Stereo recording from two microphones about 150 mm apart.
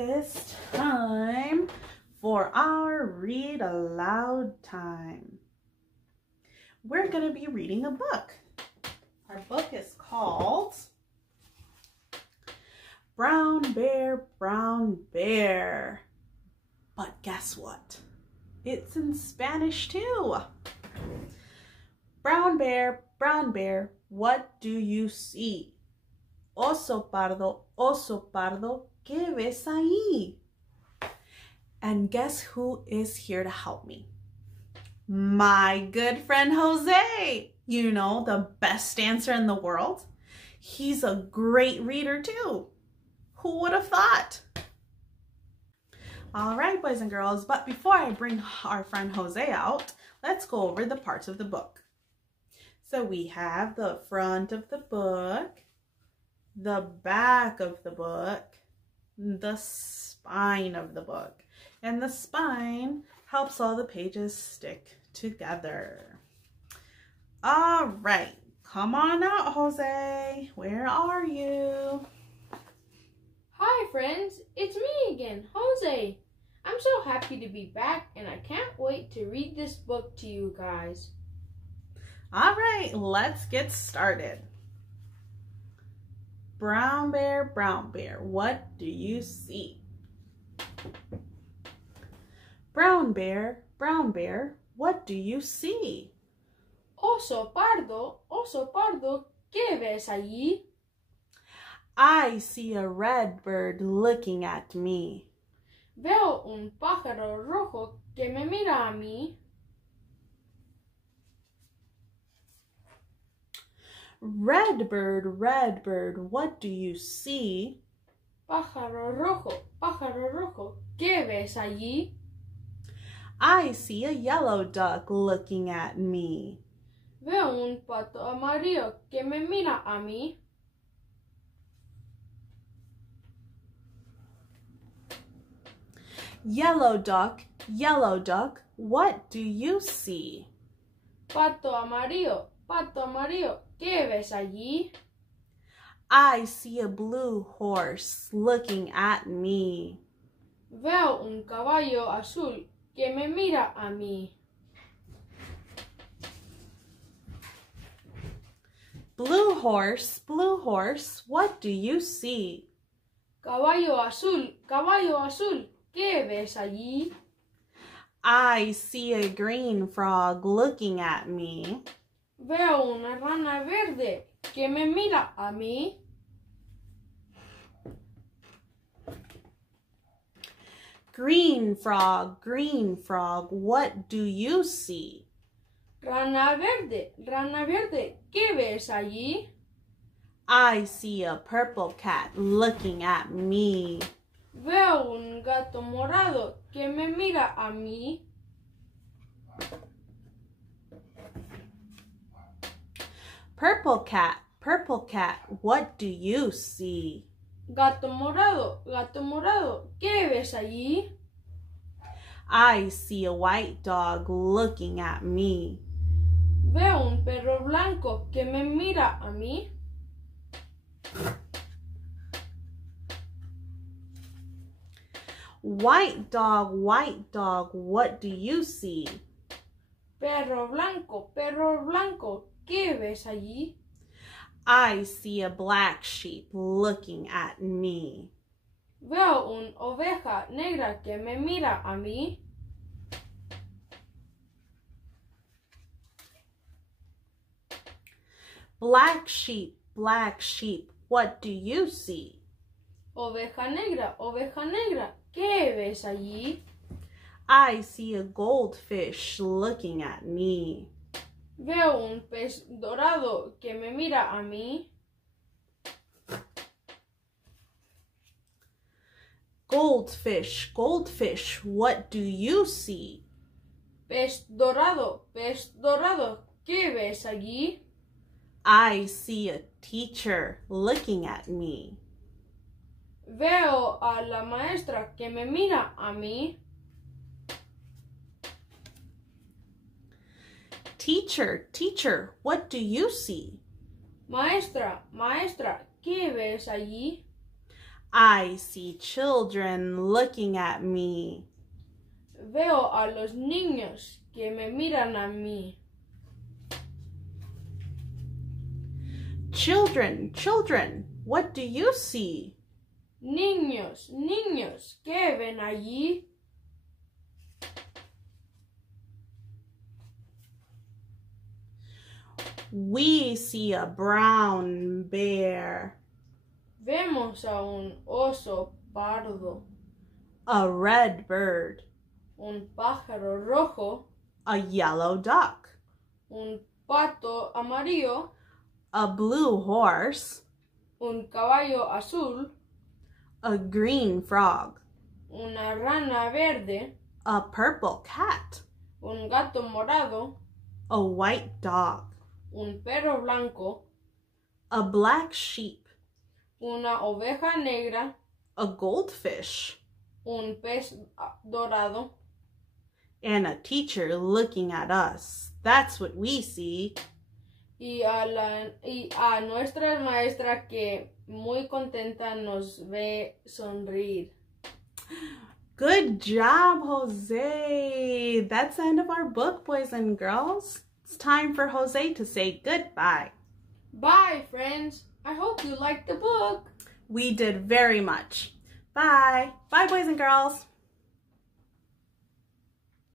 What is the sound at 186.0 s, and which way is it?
A woman's voice, 40° left (ahead or behind).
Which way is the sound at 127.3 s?
40° left (ahead or behind).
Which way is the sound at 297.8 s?
5° left (ahead or behind).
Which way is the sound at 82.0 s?
10° left (ahead or behind).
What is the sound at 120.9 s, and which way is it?
A woman's voice, 40° left (ahead or behind).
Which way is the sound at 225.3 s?
5° right (ahead or behind).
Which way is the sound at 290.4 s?
Centre (ahead or behind).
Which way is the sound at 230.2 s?
40° left (ahead or behind).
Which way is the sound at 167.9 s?
Centre (ahead or behind).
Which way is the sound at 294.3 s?
40° left (ahead or behind).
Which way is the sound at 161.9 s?
5° right (ahead or behind).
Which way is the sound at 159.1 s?
5° right (ahead or behind).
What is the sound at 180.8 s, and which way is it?
Speech, centre (ahead or behind).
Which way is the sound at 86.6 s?
5° left (ahead or behind).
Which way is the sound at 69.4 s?
Centre (ahead or behind).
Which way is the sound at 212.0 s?
Centre (ahead or behind).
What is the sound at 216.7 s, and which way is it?
A woman's voice, 40° left (ahead or behind).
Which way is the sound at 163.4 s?
40° left (ahead or behind).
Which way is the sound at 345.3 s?
40° left (ahead or behind).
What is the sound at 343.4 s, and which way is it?
A woman's voice, centre (ahead or behind).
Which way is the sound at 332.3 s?
40° left (ahead or behind).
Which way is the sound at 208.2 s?
40° left (ahead or behind).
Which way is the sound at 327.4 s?
40° left (ahead or behind).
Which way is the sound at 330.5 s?
Centre (ahead or behind).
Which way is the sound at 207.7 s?
40° left (ahead or behind).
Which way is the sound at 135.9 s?
Centre (ahead or behind).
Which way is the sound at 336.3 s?
40° left (ahead or behind).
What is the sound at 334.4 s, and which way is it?
A woman's voice, centre (ahead or behind).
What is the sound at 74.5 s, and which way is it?
Speech, 40° left (ahead or behind).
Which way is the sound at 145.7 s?
Centre (ahead or behind).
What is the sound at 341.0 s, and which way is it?
Speech, 40° left (ahead or behind).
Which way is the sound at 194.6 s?
40° left (ahead or behind).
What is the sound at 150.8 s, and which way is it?
A woman's voice, 40° left (ahead or behind).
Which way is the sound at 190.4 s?
Centre (ahead or behind).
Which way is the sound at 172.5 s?
40° left (ahead or behind).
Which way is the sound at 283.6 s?
40° left (ahead or behind).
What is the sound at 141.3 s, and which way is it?
A woman's voice, 40° left (ahead or behind).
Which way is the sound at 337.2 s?
40° left (ahead or behind).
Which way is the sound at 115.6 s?
Centre (ahead or behind).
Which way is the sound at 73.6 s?
40° left (ahead or behind).